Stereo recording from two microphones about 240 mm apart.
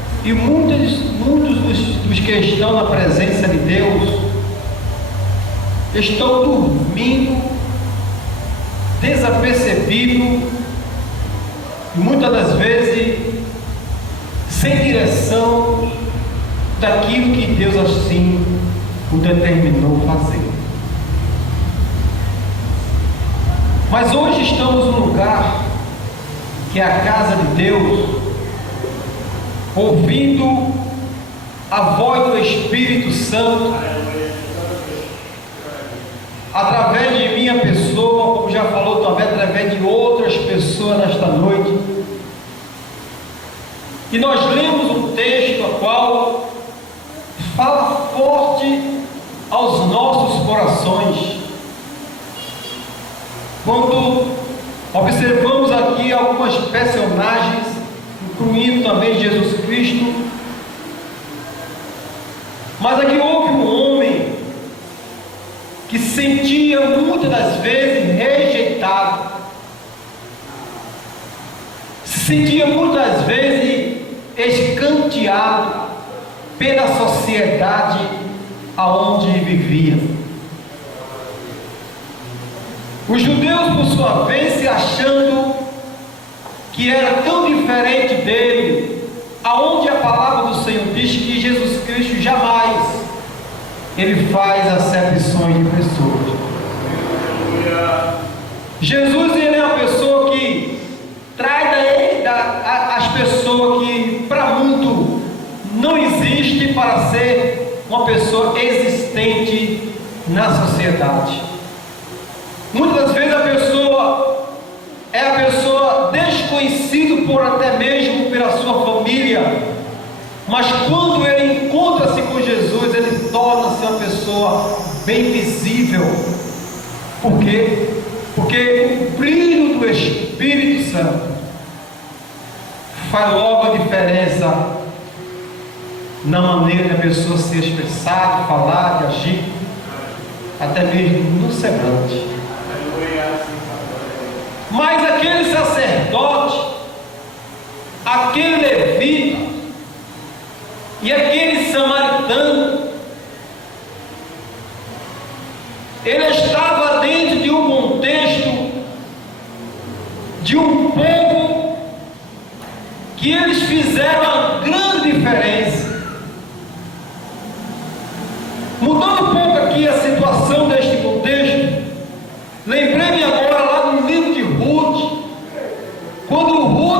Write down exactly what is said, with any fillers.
E muitos, muitos dos, dos que estão na presença de Deus estão dormindo, desapercebido, e muitas das vezes sem direção daquilo que Deus assim o determinou fazer. Mas hoje estamos num lugar que é a casa de Deus, ouvindo a voz do Espírito Santo através de minha pessoa, como já falou também, através de outras pessoas nesta noite. E nós lemos um texto a qual fala forte aos nossos corações. Quando observamos aqui algumas personagens, incluindo também Jesus Cristo, mas aqui houve um homem que se sentia muitas das vezes rejeitado, se sentia muitas das vezes escanteado pela sociedade aonde vivia. Os judeus, por sua vez, se achando que era tão diferente dele, aonde a palavra do Senhor diz que Jesus Cristo jamais ele faz acepções de pessoas. Jesus, ele é uma pessoa que traz da, da, as pessoas que para muito não existe para ser uma pessoa existente na sociedade. Muitas vezes a pessoa é a pessoa desconhecida por até mesmo pela sua família, mas quando ele encontra-se com Jesus, ele torna-se uma pessoa bem visível. Por quê? Porque o brilho do Espírito Santo faz logo a diferença na maneira da pessoa se expressar, de falar, de agir, até mesmo no semblante. Mas aquele sacerdote, aquele levita e aquele samaritano, ele estava dentro de um contexto de um povo que eles fizeram uma grande diferença. Mudando um pouco aqui a situação deste contexto, lembrei-me agora lá no livro de Ruth, quando Ruth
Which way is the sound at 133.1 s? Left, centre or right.
Centre.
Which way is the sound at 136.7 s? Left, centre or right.
Centre.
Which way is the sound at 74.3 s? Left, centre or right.
Centre.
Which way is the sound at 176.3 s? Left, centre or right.
Centre.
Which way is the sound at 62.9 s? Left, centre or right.
Centre.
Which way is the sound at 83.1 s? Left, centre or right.
Centre.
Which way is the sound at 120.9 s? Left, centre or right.
Centre.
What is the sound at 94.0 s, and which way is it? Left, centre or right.
A man's voice, centre.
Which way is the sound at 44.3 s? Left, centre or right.
Centre.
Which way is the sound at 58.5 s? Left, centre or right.
Centre.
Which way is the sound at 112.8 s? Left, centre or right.
Centre.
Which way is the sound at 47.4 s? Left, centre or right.
Centre.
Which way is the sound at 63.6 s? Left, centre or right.
Left.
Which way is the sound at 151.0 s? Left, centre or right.
Centre.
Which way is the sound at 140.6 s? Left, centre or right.
Centre.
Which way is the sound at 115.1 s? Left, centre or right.
Centre.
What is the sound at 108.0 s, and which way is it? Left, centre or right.
A man's voice, centre.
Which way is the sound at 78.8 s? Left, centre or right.
Left.